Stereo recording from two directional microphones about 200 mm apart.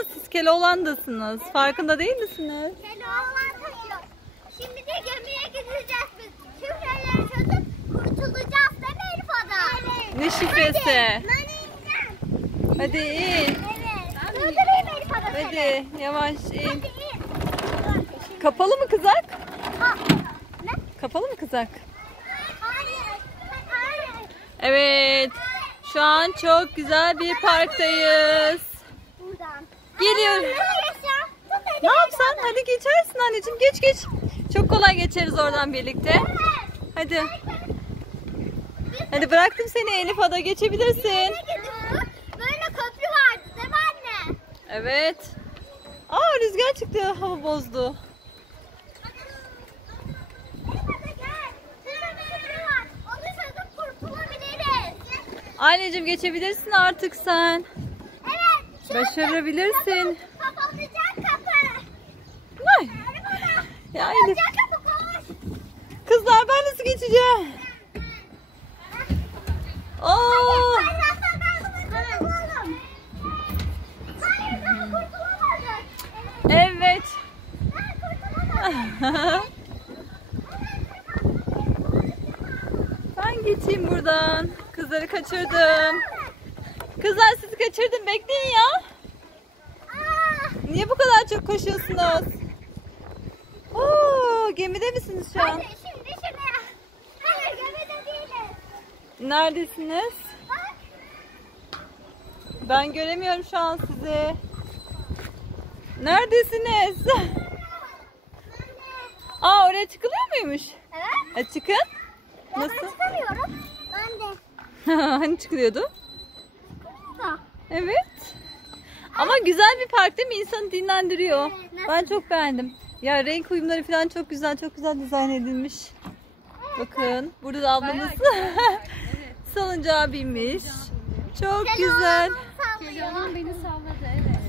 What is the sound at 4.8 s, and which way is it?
A child's voice, 5° right (ahead or behind).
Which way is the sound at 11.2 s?
45° left (ahead or behind).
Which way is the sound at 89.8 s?
Centre (ahead or behind).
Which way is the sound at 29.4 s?
5° left (ahead or behind).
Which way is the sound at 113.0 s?
10° left (ahead or behind).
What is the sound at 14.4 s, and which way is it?
A child's voice, 20° right (ahead or behind).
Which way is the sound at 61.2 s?
30° left (ahead or behind).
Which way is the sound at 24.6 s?
Centre (ahead or behind).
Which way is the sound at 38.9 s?
5° left (ahead or behind).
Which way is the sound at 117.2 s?
Centre (ahead or behind).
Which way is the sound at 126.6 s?
15° left (ahead or behind).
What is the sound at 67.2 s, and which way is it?
Children playing, centre (ahead or behind).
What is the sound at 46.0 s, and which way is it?
A woman's voice, centre (ahead or behind).